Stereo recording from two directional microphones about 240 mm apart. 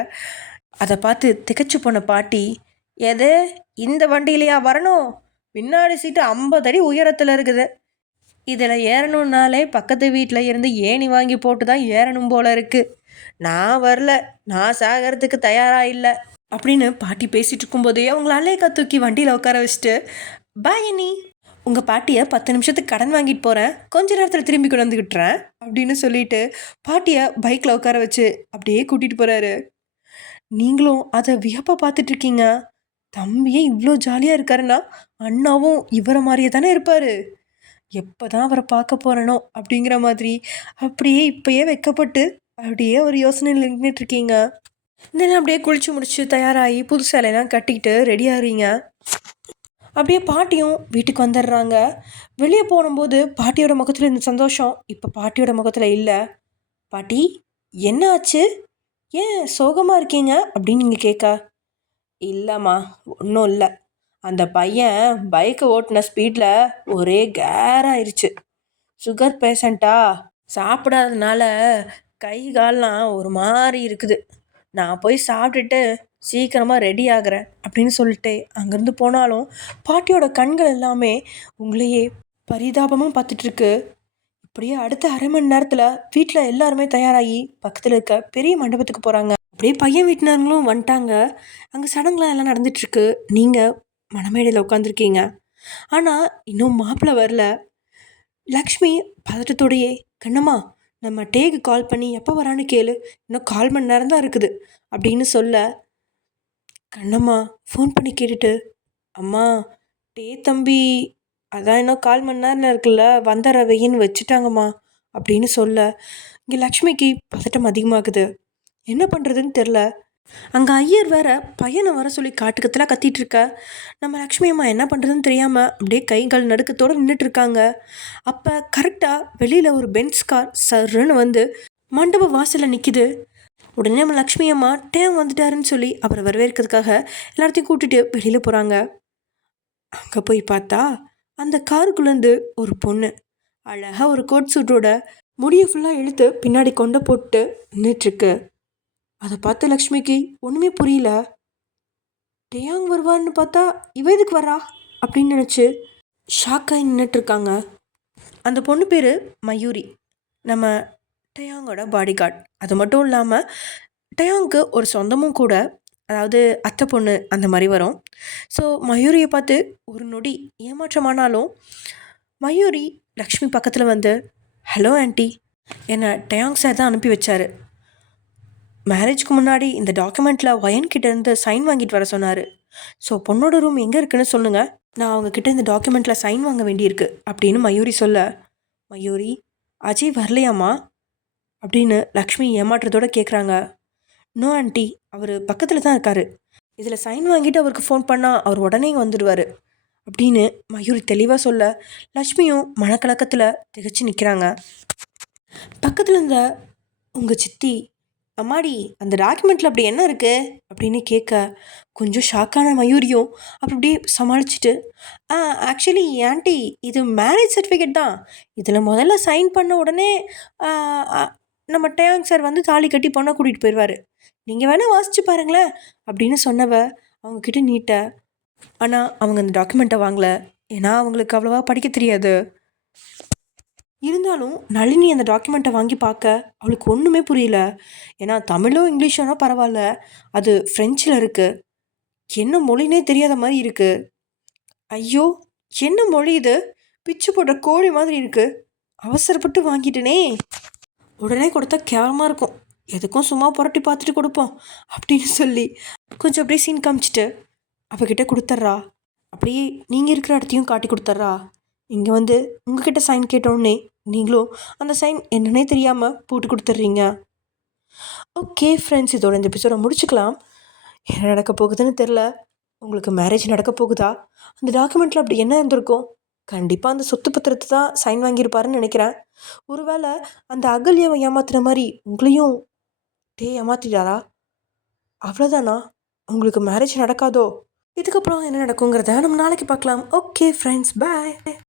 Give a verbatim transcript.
அதை பார்த்து திகைச்சு போன பாட்டி, எது இந்த வண்டியிலையா வரணும்? பின்னாடி சீட்டு ஐம்பது அடி உயரத்தில் இருக்குது. இதில் ஏறணுன்னாலே பக்கத்து வீட்டில் இருந்து ஏணி வாங்கி போட்டு தான் ஏறணும் போல இருக்குது. நான் வரல, நான் சாகிறதுக்கு தயாராக இல்லை அப்படின்னு பாட்டி பேசிகிட்டு இருக்கும்போதே அவங்கள அலேக்கா தூக்கி வண்டியில் உட்கார வச்சுட்டு, பாய் அண்ணி, உங்கள் பாட்டியை பத்து நிமிஷத்துக்கு கடன் வாங்கிட்டு போகிறேன், கொஞ்ச நேரத்தில் திரும்பி கொண்டு வந்துக்கிட்டுறேன் அப்படின்னு சொல்லிட்டு பாட்டியை பைக்கில் உட்கார வச்சு அப்படியே கூட்டிகிட்டு போகிறாரு. நீங்களும் அதை வியப்பாக பார்த்துட்ருக்கீங்க. தம்பியே இவ்வளோ ஜாலியாக இருக்காருன்னா அண்ணாவும் இவரை மாதிரியே தானே இருப்பார். எப்போ தான் அவரை பார்க்க போகிறனோ அப்படிங்கிற மாதிரி அப்படியே இப்போயே வெக்கப்பட்டு அப்படியே ஒரு யோசனையில் நின்றுட்டுருக்கீங்க. இதெல்லாம் அப்படியே குளிச்சு முடிச்சு தயாராகி புது சேலையெல்லாம் கட்டிக்கிட்டு ரெடி ஆகிறீங்க. அப்படியே பாட்டியும் வீட்டுக்கு வந்துடுறாங்க. வெளியே போகும்போது பாட்டியோட முகத்தில் இருந்த சந்தோஷம் இப்போ பாட்டியோட முகத்தில் இல்லை. பாட்டி என்ன ஆச்சு, ஏன் சோகமாக இருக்கீங்க அப்படின்னு நீங்கள் கேட்க, இல்லைம்மா ஒன்றும் இல்லை, அந்த பையன் பைக்கை ஓட்டின ஸ்பீடில் ஒரே கேராயிருச்சு. சுகர் பேஷண்ட்டா, சாப்பிடாததுனால கை கால்லாம் ஒரு மாதிரி இருக்குது. நான் போய் சாப்பிட்டுட்டு சீக்கிரமாக ரெடி ஆகிறேன் அப்படின்னு சொல்லிட்டு அங்கேருந்து போனாலும் பாட்டியோட கண்கள் எல்லாமே உங்களையே பரிதாபமாக பார்த்துட்ருக்கு. இப்படியே அடுத்த அரை மணி நேரத்தில் வீட்டில் எல்லாருமே தயாராகி பக்கத்தில் இருக்க பெரிய மண்டபத்துக்கு போகிறாங்க. அப்படியே பையன் வீட்டினர்களும் வந்துட்டாங்க. அங்கே சடங்குலாம் எல்லாம் நடந்துட்டுருக்கு. நீங்கள் மணமேடையில் உட்காந்துருக்கீங்க. ஆனால் இன்னும் மாப்பிள்ளை வரல. லக்ஷ்மி பதட்டத்தோடையே, கண்ணம்மா நம்ம டேக்கு கால் பண்ணி எப்போ வரான்னு கேளு, இன்னும் கால் மணி நேரம் தான் இருக்குது அப்படின்னு சொல்ல, கண்ணம்மா ஃபோன் பண்ணி கேட்டுட்டு, அம்மா டே தம்பி அதான் இன்னும் கால் மணி நேரம் இருக்குல்ல, வந்த வெயின்னு வச்சுட்டாங்கம்மா அப்படின்னு சொல்ல, இங்கே லக்ஷ்மிக்கு பதட்டம் அதிகமாகுது. என்ன பண்ணுறதுன்னு தெரில. அங்கே ஐயர் வேற பையனை வர சொல்லி காட்டுக்கத்தில் கத்திகிட்ருக்க. நம்ம லக்ஷ்மி அம்மா என்ன பண்ணுறதுன்னு தெரியாமல் அப்படியே கைகள் நடுக்கத்தோடு நின்றுட்டுருக்காங்க. அப்போ கரெக்டாக வெளியில் ஒரு பென்ஸ் கார் சர்ன்னு வந்து மண்டப வாசலில் நிற்கிது. உடனே நம்ம லக்ஷ்மி அம்மா டேம் வந்துட்டாருன்னு சொல்லி அவரை வரவேற்கிறதுக்காக எல்லாத்தையும் கூட்டிகிட்டு வெளியில் போகிறாங்க. அங்கே போய் பார்த்தா அந்த காருக்குள்ளேருந்து ஒரு பொண்ணு அழகாக ஒரு கோட் சூட்டோட முடியை ஃபுல்லாக இழுத்து பின்னாடி கொண்டை போட்டு நின்றுட்டுருக்கு. அதை பார்த்த லக்ஷ்மிக்கு ஒன்றுமே புரியல. டேயாங் வருவான்னு பார்த்தா இவ எதுக்கு வரா அப்படின்னு நினச்சி ஷாக்காகி நின்றுட்டுருக்காங்க. அந்த பொண்ணு பேர் மயூரி, நம்ம டேயாங்கோட பாடி கார்டு. அது மட்டும் இல்லாமல் டேயாங்க்கு ஒரு சொந்தமும் கூட, அதாவது அத்தை பொண்ணு அந்த மாதிரி வரும். ஸோ மயூரியை பார்த்து ஒரு நொடி ஏமாற்றமானாலும் மயூரி லக்ஷ்மி பக்கத்தில் வந்து, ஹலோ ஆண்டி, என்னை டேயாங் சார் தான் அனுப்பி வச்சார். மேரேஜ்க்கு முன்னாடி இந்த டாக்குமெண்ட்டில் ஒயன்கிட்ட இருந்து சைன் வாங்கிட்டு வர சொன்னார். ஸோ பொண்ணோட ரூம் எங்கே இருக்குன்னு சொல்லுங்கள், நான் அவங்கக்கிட்ட இந்த டாக்குமெண்ட்டில் சைன் வாங்க வேண்டியிருக்கு அப்படின்னு மயூரி சொல்ல, மயூரி அஜய் வரலையாம்மா அப்படின்னு லக்ஷ்மி ஏமாற்றத்தோடு கேட்குறாங்க. நோ ஆண்டி, அவர் பக்கத்தில் தான் இருக்கார். இதில் சைன் வாங்கிட்டு அவருக்கு ஃபோன் பண்ணால் அவர் உடனே வந்துடுவார் அப்படின்னு மயூரி தெளிவாக சொல்ல, லக்ஷ்மியும் மனக்கலக்கத்தில் திகச்சு நிற்கிறாங்க. பக்கத்தில் இருந்த உங்கள் சித்தி, அம்மாடி அந்த டாக்குமெண்ட்டில் அப்படி என்ன இருக்குது அப்படின்னு கேட்க, கொஞ்சம் ஷாக்கான மயூரியும் அப்படி அப்படியே சமாளிச்சுட்டு, ஆ ஆக்சுவலி ஆண்டி இது மேரேஜ் சர்டிஃபிகேட் தான். இதில் முதல்ல சைன் பண்ண உடனே நம்ம டேயாங் சார் வந்து தாலி கட்டி பொண்ணை கூட்டிகிட்டு போயிடுவார். நீங்கள் வேணால் வாசிச்சு பாருங்களேன் அப்படின்னு சொன்னவ அவங்கக்கிட்ட நீட்ட. ஆனால் அவங்க அந்த டாக்குமெண்ட்டை வாங்கலை, ஏன்னா அவங்களுக்கு அவ்வளோவா படிக்க தெரியாது. இருந்தாலும் நளினி அந்த டாக்குமெண்ட்டை வாங்கி பார்க்க அவளுக்கு ஒன்றுமே புரியல. ஏன்னா தமிழும் இங்கிலீஷோனா பரவாயில்ல, அது ஃப்ரெஞ்சில் இருக்குது. என்ன மொழினே தெரியாத மாதிரி இருக்குது. ஐயோ என்ன மொழி இது, பிச்சு போட்ட கோழி மாதிரி இருக்குது, அவசரப்பட்டு வாங்கிட்டேனே, உடனே கொடுத்தா கேவலமாக இருக்கும், எதுக்கும் சும்மா புரட்டி பார்த்துட்டு கொடுப்போம் அப்படின்னு சொல்லி கொஞ்சம் அப்படியே சீன் காமிச்சிட்டு அவகிட்ட கொடுத்துட்றா. அப்படியே நீங்கள் இருக்கிற இடத்தையும் காட்டி கொடுத்துட்றா. இங்கே வந்து உங்ககிட்ட சைன் கேட்டோடனே நீங்களும் அந்த சைன் என்னன்னே தெரியாமல் போட்டு கொடுத்துட்றீங்க. ஓகே ஃப்ரெண்ட்ஸ், இதோட இந்த எபிசோட முடிச்சுக்கலாம். என்ன நடக்க போகுதுன்னு தெரில. உங்களுக்கு மேரேஜ் நடக்க போகுதா? அந்த டாக்குமெண்ட்டில் அப்படி என்ன இருந்திருக்கும்? கண்டிப்பாக அந்த சொத்து பத்திரத்தை தான் சைன் வாங்கியிருப்பாருன்னு நினைக்கிறேன். ஒருவேளை அந்த அகல்யாவை ஏமாத்துற மாதிரி உங்களையும் டே ஏமாத்திட்டாரா? அவ்வளோதானா? உங்களுக்கு மேரேஜ் நடக்காதோ? இதுக்கப்புறம் என்ன நடக்குங்கிறத நம்ம நாளைக்கு பார்க்கலாம். ஓகே ஃப்ரெண்ட்ஸ், பாய்.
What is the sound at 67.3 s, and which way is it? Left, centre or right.
Speech, left.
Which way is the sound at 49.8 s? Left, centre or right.
Left.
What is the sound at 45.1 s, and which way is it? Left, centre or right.
Speech, left.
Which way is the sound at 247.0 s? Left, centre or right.
Left.